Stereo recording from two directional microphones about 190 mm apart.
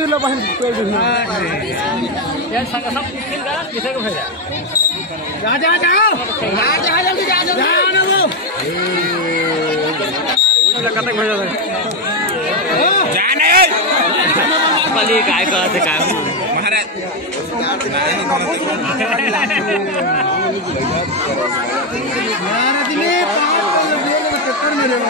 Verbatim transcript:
lo bahan kuai dulu. Yang sangat sangat mungkin kan bisa ke mana? Jangan jangan jangan. Jangan jangan jangan jangan lu. Udah kata mana tu? Jangan eh. Balik kai ke tekan. Maharat. Maharat ini.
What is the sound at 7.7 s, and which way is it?
Speech, 70° left (ahead or behind).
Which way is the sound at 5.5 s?
70° left (ahead or behind).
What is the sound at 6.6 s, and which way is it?
A woman's voice, 55° left (ahead or behind).